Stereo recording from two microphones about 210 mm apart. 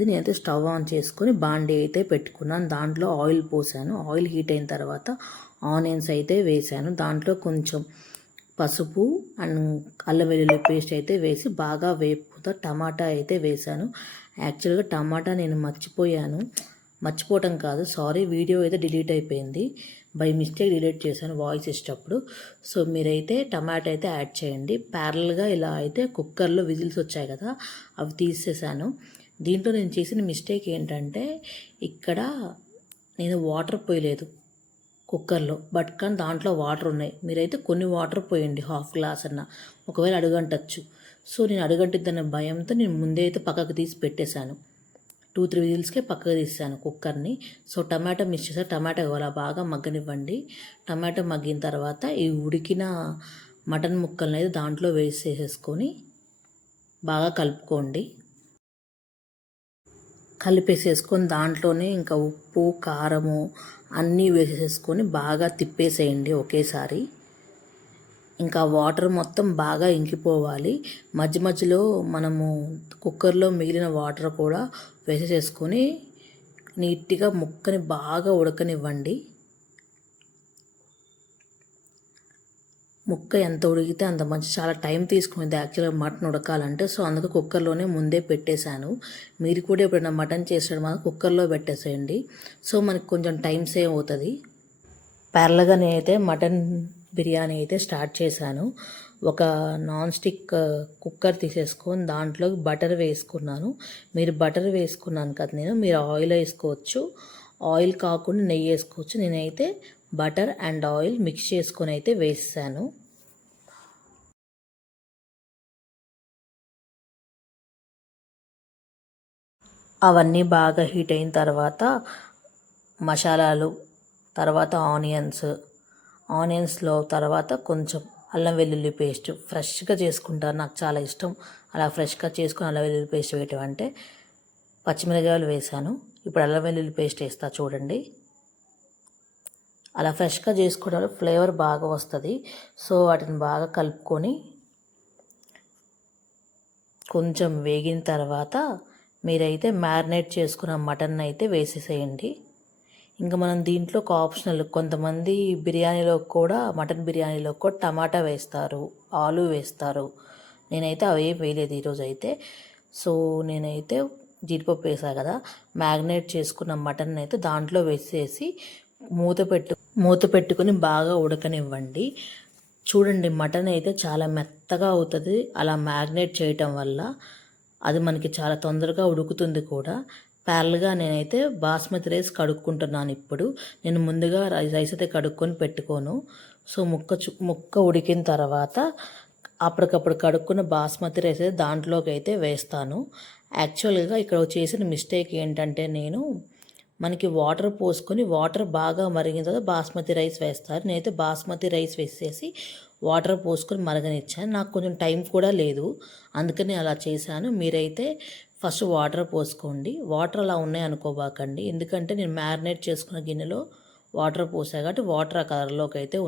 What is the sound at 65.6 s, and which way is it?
A woman's voice, 35° right (ahead or behind).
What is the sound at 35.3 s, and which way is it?
Speech, centre (ahead or behind).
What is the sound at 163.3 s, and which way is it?
Speech, 5° right (ahead or behind).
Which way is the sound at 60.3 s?
10° left (ahead or behind).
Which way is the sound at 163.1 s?
10° left (ahead or behind).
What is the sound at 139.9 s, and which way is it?
Speech, centre (ahead or behind).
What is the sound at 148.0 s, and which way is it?
Speech, centre (ahead or behind).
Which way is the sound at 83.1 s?
Centre (ahead or behind).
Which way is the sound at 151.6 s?
Centre (ahead or behind).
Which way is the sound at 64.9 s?
5° left (ahead or behind).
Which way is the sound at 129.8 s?
Centre (ahead or behind).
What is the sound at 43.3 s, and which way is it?
Speech, 5° left (ahead or behind).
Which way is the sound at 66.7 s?
10° left (ahead or behind).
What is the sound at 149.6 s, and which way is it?
Speech, centre (ahead or behind).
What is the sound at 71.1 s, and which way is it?
Speech, 5° left (ahead or behind).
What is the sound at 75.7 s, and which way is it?
A woman's voice, 40° right (ahead or behind).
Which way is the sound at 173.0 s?
10° left (ahead or behind).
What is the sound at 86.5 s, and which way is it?
Speech, centre (ahead or behind).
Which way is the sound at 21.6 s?
5° left (ahead or behind).